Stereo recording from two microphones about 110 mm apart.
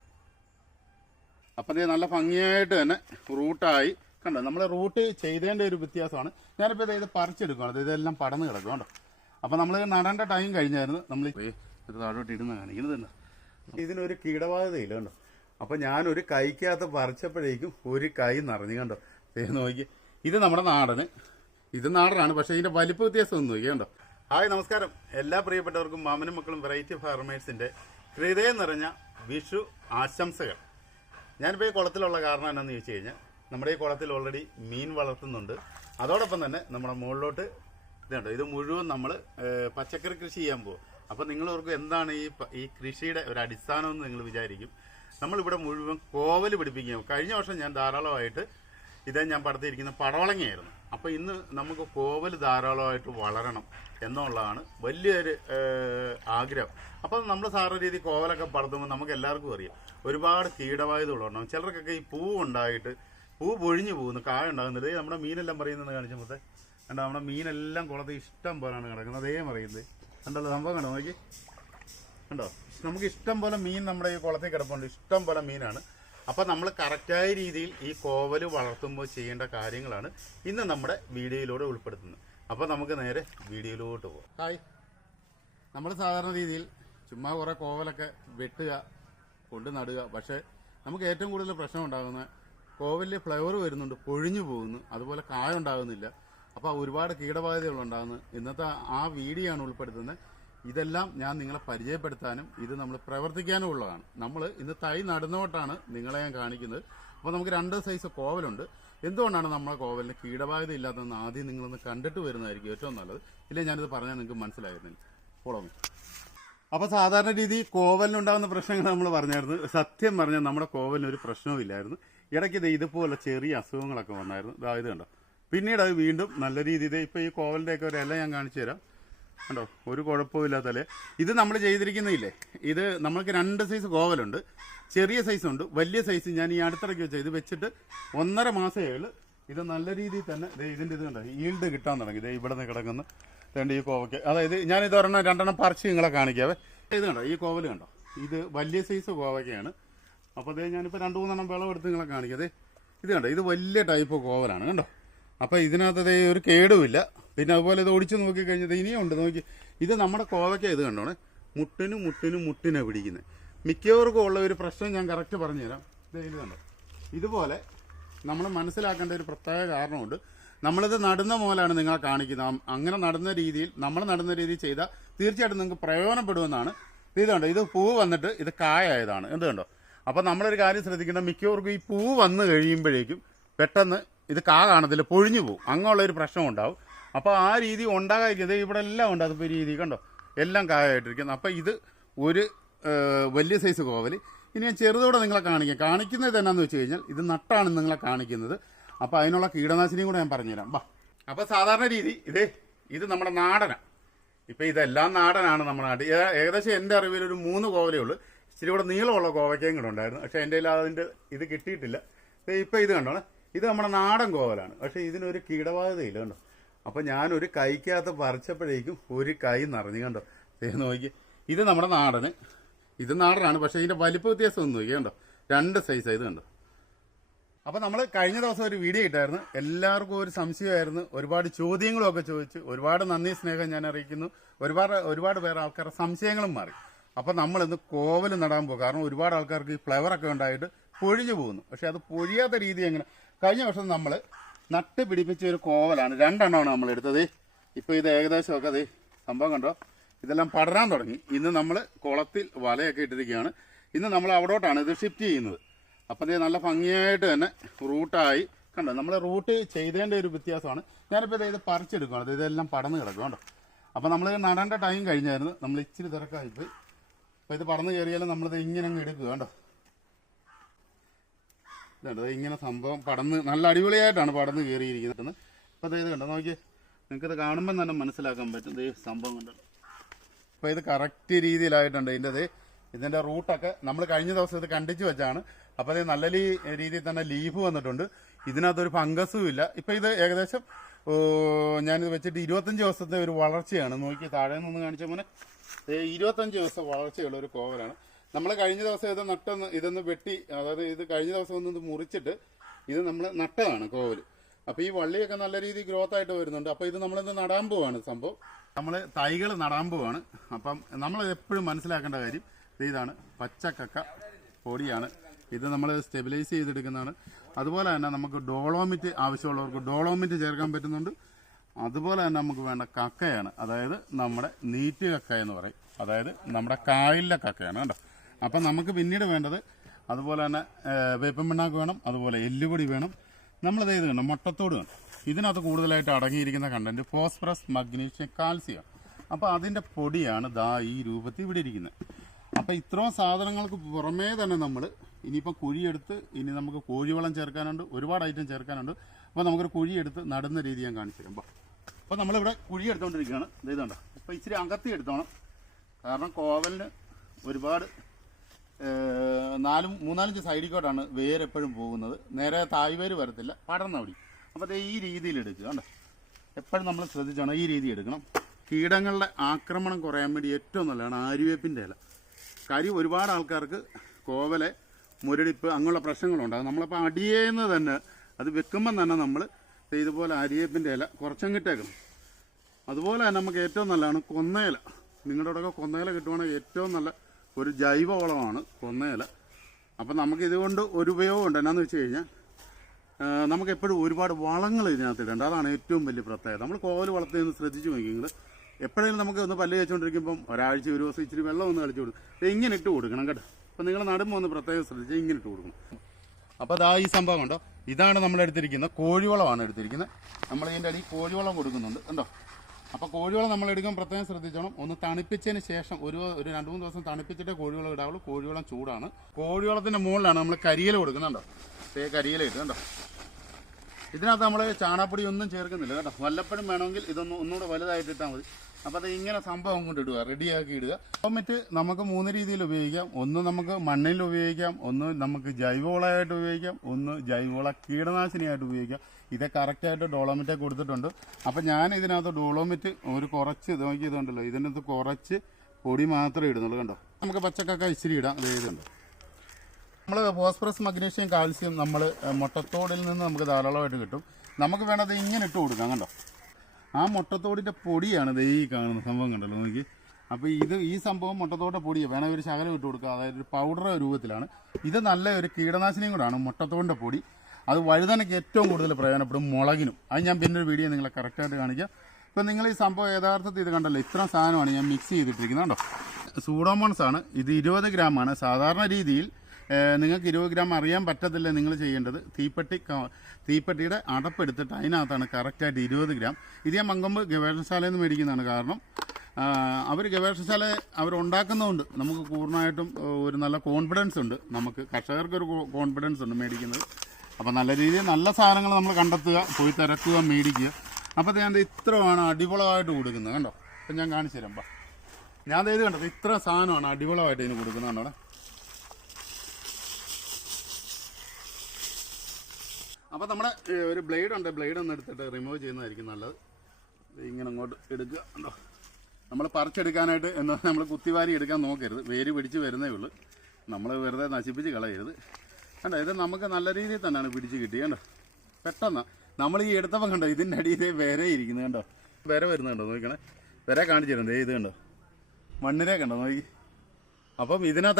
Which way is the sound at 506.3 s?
55° left (ahead or behind).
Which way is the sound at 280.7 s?
30° left (ahead or behind).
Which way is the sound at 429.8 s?
55° left (ahead or behind).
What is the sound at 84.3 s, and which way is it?
Speech, 45° left (ahead or behind).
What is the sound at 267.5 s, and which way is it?
A man's voice, 40° left (ahead or behind).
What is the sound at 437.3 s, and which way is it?
Speech, 35° left (ahead or behind).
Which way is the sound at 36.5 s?
30° left (ahead or behind).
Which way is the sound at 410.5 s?
20° left (ahead or behind).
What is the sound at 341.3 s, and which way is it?
Speech, 85° left.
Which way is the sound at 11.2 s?
50° left (ahead or behind).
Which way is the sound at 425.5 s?
25° left (ahead or behind).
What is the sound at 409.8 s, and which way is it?
A man's voice, 40° left (ahead or behind).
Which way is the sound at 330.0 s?
30° left (ahead or behind).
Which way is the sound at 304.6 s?
45° left (ahead or behind).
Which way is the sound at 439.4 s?
45° left (ahead or behind).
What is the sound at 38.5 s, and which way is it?
Speech, 15° right (ahead or behind).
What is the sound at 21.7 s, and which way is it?
A man's voice, 40° left (ahead or behind).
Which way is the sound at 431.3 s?
35° left (ahead or behind).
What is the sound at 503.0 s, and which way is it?
Speech, 40° left (ahead or behind).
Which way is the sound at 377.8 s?
20° left (ahead or behind).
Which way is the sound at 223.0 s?
40° left (ahead or behind).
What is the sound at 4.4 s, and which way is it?
A man's voice, 35° left (ahead or behind).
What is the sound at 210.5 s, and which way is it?
A man's voice, 15° left (ahead or behind).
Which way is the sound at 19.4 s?
50° left (ahead or behind).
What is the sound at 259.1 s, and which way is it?
A man's voice, 35° left (ahead or behind).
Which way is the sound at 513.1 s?
45° left (ahead or behind).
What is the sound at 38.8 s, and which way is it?
Speech, 30° right (ahead or behind).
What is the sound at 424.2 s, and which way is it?
Speech, 40° left (ahead or behind).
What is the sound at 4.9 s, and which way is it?
A man's voice, 75° left (ahead or behind).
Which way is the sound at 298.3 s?
50° left (ahead or behind).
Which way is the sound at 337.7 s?
60° left (ahead or behind).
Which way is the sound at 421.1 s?
70° left (ahead or behind).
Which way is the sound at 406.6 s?
55° left (ahead or behind).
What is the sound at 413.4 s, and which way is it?
A man's voice, 90° left.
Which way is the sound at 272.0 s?
40° left (ahead or behind).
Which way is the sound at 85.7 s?
45° left (ahead or behind).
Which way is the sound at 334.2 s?
90° left.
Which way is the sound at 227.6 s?
30° left (ahead or behind).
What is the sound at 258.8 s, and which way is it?
Speech, 25° left (ahead or behind).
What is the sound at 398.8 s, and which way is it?
A man's voice, 30° left (ahead or behind).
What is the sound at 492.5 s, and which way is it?
Speech, 30° left (ahead or behind).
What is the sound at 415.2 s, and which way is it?
Speech, 60° left (ahead or behind).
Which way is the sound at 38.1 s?
5° right (ahead or behind).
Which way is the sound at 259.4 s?
60° left (ahead or behind).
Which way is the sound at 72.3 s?
20° left (ahead or behind).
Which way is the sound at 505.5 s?
35° left (ahead or behind).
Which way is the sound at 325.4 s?
50° left (ahead or behind).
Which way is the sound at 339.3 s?
30° left (ahead or behind).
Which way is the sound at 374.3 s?
20° left (ahead or behind).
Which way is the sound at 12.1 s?
10° left (ahead or behind).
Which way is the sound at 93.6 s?
45° left (ahead or behind).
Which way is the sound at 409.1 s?
60° left (ahead or behind).